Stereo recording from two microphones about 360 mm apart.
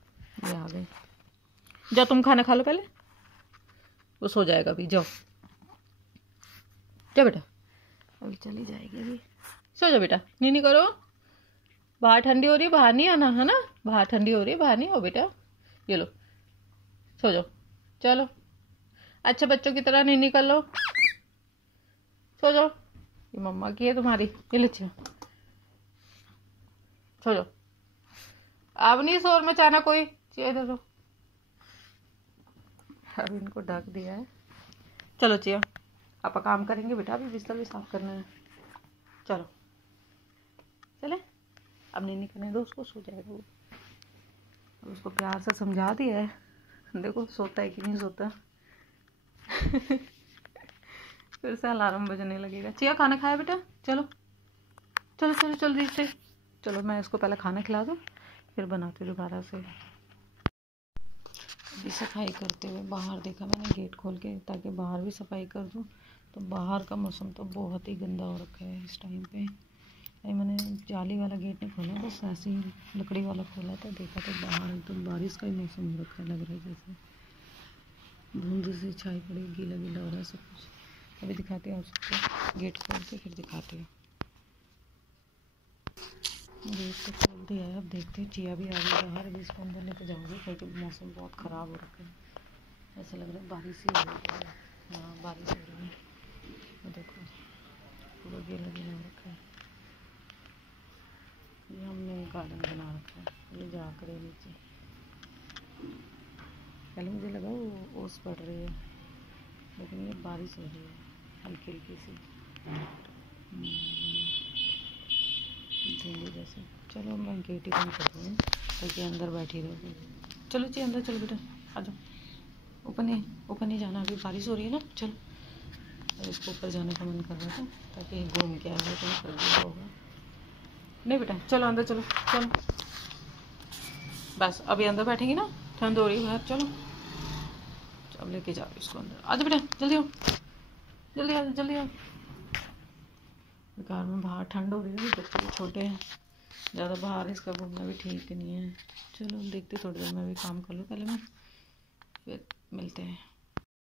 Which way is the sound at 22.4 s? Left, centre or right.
Left.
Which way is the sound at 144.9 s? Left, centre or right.
Left.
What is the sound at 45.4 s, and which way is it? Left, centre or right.
Speech, right.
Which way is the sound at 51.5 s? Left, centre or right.
Centre.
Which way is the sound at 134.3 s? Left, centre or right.
Centre.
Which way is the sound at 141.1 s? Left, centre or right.
Centre.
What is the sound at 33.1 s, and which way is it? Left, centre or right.
Speech, centre.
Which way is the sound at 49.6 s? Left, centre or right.
Right.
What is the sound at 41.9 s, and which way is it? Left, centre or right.
Speech, centre.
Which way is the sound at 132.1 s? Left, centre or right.
Left.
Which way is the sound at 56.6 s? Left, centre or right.
Right.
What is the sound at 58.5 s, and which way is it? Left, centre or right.
Speech, right.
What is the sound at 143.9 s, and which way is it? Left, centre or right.
A woman's voice, centre.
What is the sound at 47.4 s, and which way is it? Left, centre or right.
Speech, right.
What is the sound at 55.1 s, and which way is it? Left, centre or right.
Speech, centre.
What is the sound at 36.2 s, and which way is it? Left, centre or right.
Speech, centre.